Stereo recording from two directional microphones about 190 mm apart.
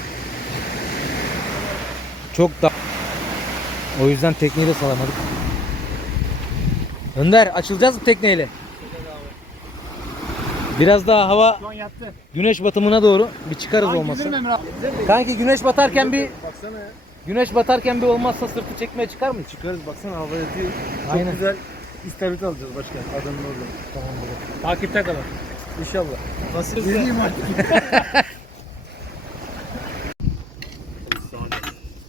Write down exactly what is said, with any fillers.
Çok da o yüzden tekneyi de salamadık. Önder, açılacağız mı tekneyle? Biraz daha hava şu an yattı. Güneş batımına doğru bir çıkarız olmazsa. Kanki güneş batarken bir baksana ya. Güneş batarken bir olmazsa sırtı çekmeye çıkar mı? Çıkarız, baksana hava yatıyor. Çok aynen. Güzel istavrit alacağız başka adamın orada. Tamam burada. Takipte kalın. İnşallah. Nasıl geleyim artık.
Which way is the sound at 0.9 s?
55° left (ahead or behind).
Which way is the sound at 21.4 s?
10° left (ahead or behind).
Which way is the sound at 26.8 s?
35° left (ahead or behind).